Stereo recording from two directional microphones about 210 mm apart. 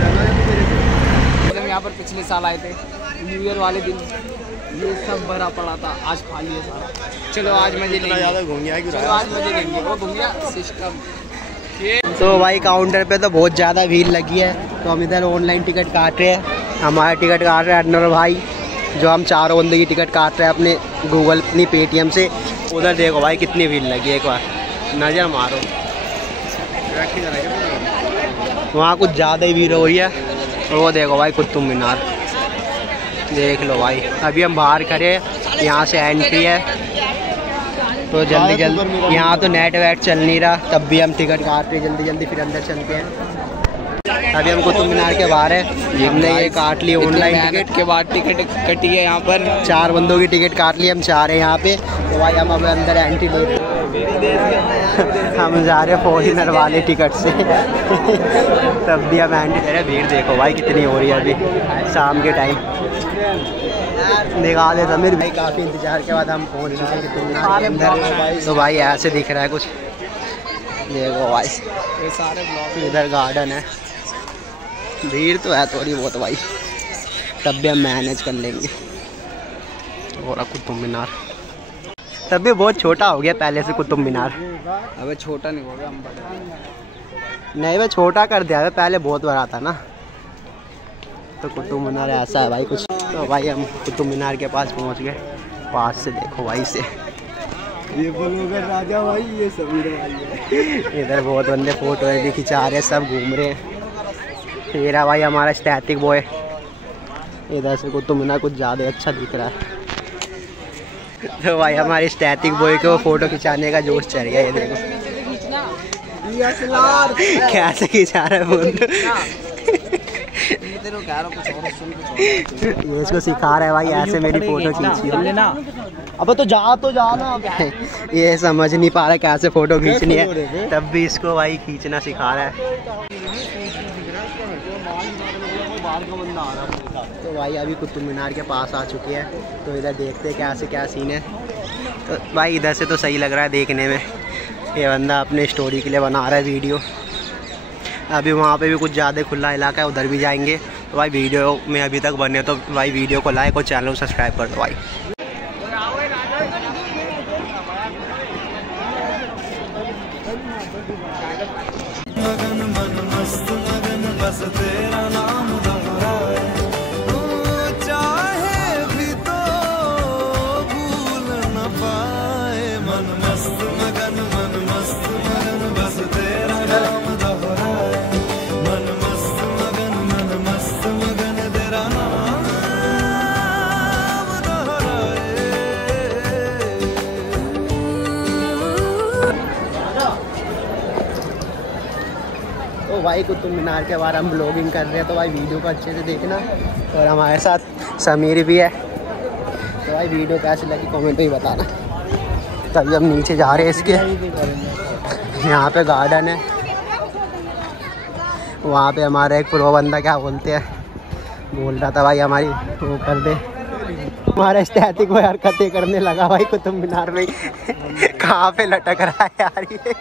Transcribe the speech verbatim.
हम यहाँ पर पिछले साल आए थे न्यू ईयर वाले दिन, ये सब भरा पड़ा था, आज खाली है सारा। चलो आज मजे लेंगे, ज़्यादा घूम गया, चलो आज मजे लेंगे। वो घूम गया सिस्टम। तो भाई काउंटर पे तो बहुत ज़्यादा भीड़ लगी है, तो हम इधर ऑनलाइन टिकट काट रहे हैं। हमारा टिकट काट रहे हैं अनवर भाई, जो हम चारों बंदे की टिकट काट रहे हैं अपने गूगल अपनी पेटीएम से। उधर देखो भाई कितनी भीड़ लगी है, एक बार नज़र मारो, वहाँ कुछ ज़्यादा ही भीड़ हो रही है। और वो देखो भाई कुतुब मीनार, देख लो भाई। अभी हम बाहर खड़े हैं, यहाँ से एंट्री है, तो जल्दी जल्दी यहाँ तो नेट वेट चल नहीं रहा, तब भी हम टिकट काट रहे जल्दी जल्दी, फिर अंदर चलते हैं। अभी हम कुतुब मीनार के बाहर है, हमने ये काट ली ऑनलाइन टिकट के बाद टिकट कटी है। यहाँ पर चार बंदों की टिकट काट ली, हम चाह रहे हैं यहाँ पे। तो भाई हम अब अंदर एंट्री ले रहे हैं, हम जा रहे हैं फॉरनर वाले टिकट से तब भी हम एंट्री ले रहे हैं। भीड़ देखो भाई कितनी हो रही है अभी शाम के टाइम, निकाले समीर भाई। काफ़ी इंतजार के बाद हम पहुँच चुके हैं कुतुब मीनार के अंदर। तो भाई ऐसे दिख रहा है कुछ, देखो भाई ये सारे ब्लॉक, इधर गार्डन है। भीड़ तो है थोड़ी बहुत भाई, तब भी हम मैनेज कर लेंगे। और कुतुब मीनार तब भी बहुत छोटा हो गया पहले से कुतुब मीनार। अबे छोटा नहीं हो गया, हम बड़े नहीं, वह छोटा कर दिया है, पहले बहुत बड़ा था ना। तो कुतुब मीनार ऐसा है भाई कुछ। तो भाई हम कुतुब मीनार के पास पहुंच गए, पास से देखो भाई से, ये ब्लॉगर राजा भाई, ये समीर भाई। इधर बहुत बंदे फोटो भी खिंचा रहे हैं, सब घूम रहे हैं। तेरा भाई हमारा स्टैटिक बॉय। इधर से कुतुब मीनार कुछ ज़्यादा अच्छा दिख रहा है। तो भाई हमारे स्टैटिक बॉय को फ़ोटो खिंचाने का जोश चढ़ गया, ये देखो कैसे खिंचा रहा है फोटो। ये इसको सिखा रहा है भाई, ऐसे मेरी फ़ोटो खींची ना। अब तो जा तो जाना ये समझ नहीं पा रहा कैसे फ़ोटो खींचनी है, तब भी इसको भाई खींचना सिखा रहा है। तो भाई अभी कुतुब मीनार के पास आ चुके हैं, तो इधर देखते हैं कैसे क्या सीन है। तो भाई इधर से तो सही लग रहा है देखने में, ये बंदा अपने स्टोरी के लिए बना रहा है वीडियो। अभी वहाँ पे भी कुछ ज़्यादा खुला इलाका है, उधर भी जाएंगे। तो भाई वीडियो में अभी तक बने तो भाई वीडियो को लाइक और चैनल को सब्सक्राइब कर दो भाई। तो भाई कुतुब मीनार के बारे हम ब्लॉगिंग कर रहे हैं, तो भाई वीडियो को अच्छे से देखना। और हमारे साथ समीर भी है, तो भाई वीडियो कैसी लगी कमेंट में ही बताना। तभी हम नीचे जा रहे हैं इसके, यहाँ पे गार्डन है, वहाँ पे हमारा एक प्रो बंदा क्या बोलते हैं बोल रहा था भाई हमारी वो कर दे, हमारा स्टैटिक वो हरकतें करने लगा भाई कुतुब मीनार में। कहाँ पे लटक रहा है यार ये।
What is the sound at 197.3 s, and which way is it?
Speech, 40° left (ahead or behind).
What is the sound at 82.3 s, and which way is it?
A man's voice, 15° left (ahead or behind).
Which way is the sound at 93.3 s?
5° left (ahead or behind).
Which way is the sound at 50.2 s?
20° left (ahead or behind).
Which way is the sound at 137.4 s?
25° left (ahead or behind).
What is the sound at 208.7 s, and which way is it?
Speech, 25° left (ahead or behind).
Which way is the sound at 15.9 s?
40° left (ahead or behind).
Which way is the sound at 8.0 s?
40° left (ahead or behind).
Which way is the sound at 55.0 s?
15° left (ahead or behind).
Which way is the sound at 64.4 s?
10° left (ahead or behind).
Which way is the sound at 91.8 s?
30° left (ahead or behind).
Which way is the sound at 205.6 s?
25° left (ahead or behind).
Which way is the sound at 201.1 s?
25° left (ahead or behind).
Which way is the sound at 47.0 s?
25° left (ahead or behind).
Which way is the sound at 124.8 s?
35° left (ahead or behind).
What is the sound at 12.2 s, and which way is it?
Speech, 10° left (ahead or behind).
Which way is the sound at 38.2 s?
5° left (ahead or behind).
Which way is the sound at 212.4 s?
Centre (ahead or behind).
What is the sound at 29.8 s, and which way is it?
Speech, 10° left (ahead or behind).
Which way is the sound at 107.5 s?
25° left (ahead or behind).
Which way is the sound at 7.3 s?
55° left (ahead or behind).